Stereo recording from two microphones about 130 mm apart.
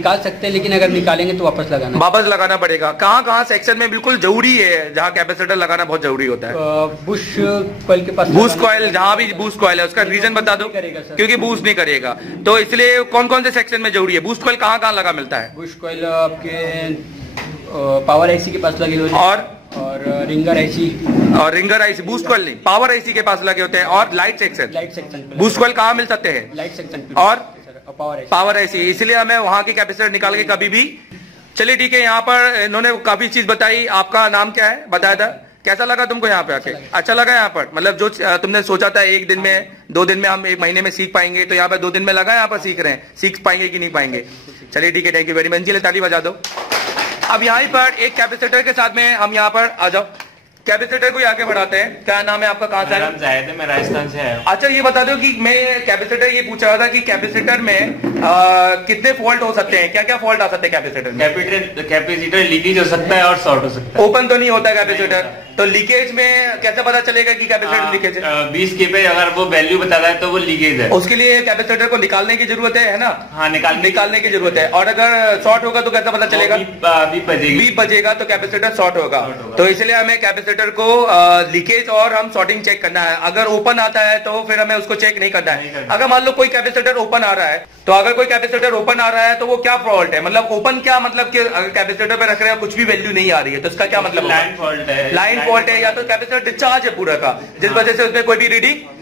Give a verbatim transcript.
निकाल सकते हैं, लेकिन अगर निकालेंगे तो वापस लगाना वापस लगाना पड़ेगा। कहाँ कहाँ सेक्शन में बिल्कुल जरूरी है जहाँ कैपेसिटर लगाना बहुत जरूरी होता है? बुश कॉइल के पास, बूस्ट कॉइल जहाँ भी बूस्ट कॉइल है उसका रीजन बता दो। क्योंकि बूस्ट नहीं करेगा, तो इसलिए कौन कौन से सेक्शन में जरूरी है? बूस्ट कॉइल कहाँ कहाँ लगा मिलता है? बूस्ट कॉइल आपके पावर आईसी के पास लगे हुए और और रिंगर आईसी और रिंगर आईसी बूस्ट कॉइल नहीं, पावर आईसी के पास लगे होते हैं। और light section, light section boost coil कहाँ मिल सकते हैं? लाइट सेक्शन और पावर आईसी। इसलिए हमें वहाँ की कैपेसिटर निकाल के कभी भी। चलिए ठीक है, यहाँ पर इन्होंने काफी चीज बताई। आपका नाम क्या है बताया था? कैसा लगा तुमको यहाँ पे आके? अच्छा लगा यहाँ पर? मतलब जो तुमने सोचा था एक दिन में, दो दिन में, हम एक महीने में सीख पाएंगे, तो यहाँ पर दो दिन में लगा, यहाँ पर सीख रहे हैं। सीख पाएंगे कि नहीं पाएंगे? चलिए ठीक है, थैंक यू वेरी मच। चलिए ताली बजा दो। अब यहाँ पर एक कैपेसिटर के साथ में हम यहाँ पर आ जाओ, कैपेसिटर को आगे बढ़ाते हैं। क्या नाम है आपका? कहाँ से है? मैं राजस्थान से आया हूँ। अच्छा ये बता दो कि मैं कैपेसिटर ये पूछ रहा था कि कैपेसिटर में आ, कितने फॉल्ट हो सकते हैं? क्या क्या फॉल्ट आ सकते हैं कैपेसिटर में? कैपेसिटर कैपेसिटर लीकेज हो सकता है और शॉर्ट हो सकता है। ओपन तो नहीं होता कैपेसिटर, तो लीकेज में कैसे पता चलेगा कि कैपेसिटर लीकेज है? बीस के पे अगर वो वैल्यू बताता है तो वो लीकेज है। उसके लिए कैपेसिटर को निकालने की जरूरत है, है ना? हाँ, निकाल निकालने की जरूरत है। और अगर शॉर्ट होगा तो कैसे पता चलेगा? बीप बजेगी, बीप बजेगा तो कैपेसिटर शॉर्ट होगा। तो इसलिए हमें कैपेसिटर को लीकेज और हम शॉर्टिंग चेक करना है। अगर ओपन आता है तो फिर हमें उसको चेक नहीं करना है। अगर मान लो कोई कैपेसिटर ओपन आ रहा है, तो अगर कोई कैपेसिटर ओपन आ रहा है तो वो क्या फॉल्ट है? मतलब ओपन क्या मतलब कि अगर कैपेसिटर पे रख रहे हैं कुछ भी वैल्यू नहीं आ रही है, तो इसका क्या मतलब? लाइन फॉल्ट है, लाइन फॉल्ट है, या तो कैपेसिटर डिस्चार्ज है पूरा का, जिस वजह से उसमें कोई भी रीडिंग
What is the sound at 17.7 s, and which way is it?
A man's voice, 5° right (ahead or behind).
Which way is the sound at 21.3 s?
15° right (ahead or behind).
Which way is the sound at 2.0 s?
15° right (ahead or behind).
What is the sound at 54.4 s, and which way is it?
A man's voice, 15° right (ahead or behind).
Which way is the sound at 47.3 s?
30° right (ahead or behind).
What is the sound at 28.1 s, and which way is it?
A man's voice, 15° right (ahead or behind).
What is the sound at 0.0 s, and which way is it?
A man's voice, 5° right (ahead or behind).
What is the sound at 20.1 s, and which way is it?
Speech, 5° right (ahead or behind).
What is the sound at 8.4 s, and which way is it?
A man's voice, 20° right (ahead or behind).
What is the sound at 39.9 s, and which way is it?
A man's voice, 25° right (ahead or behind).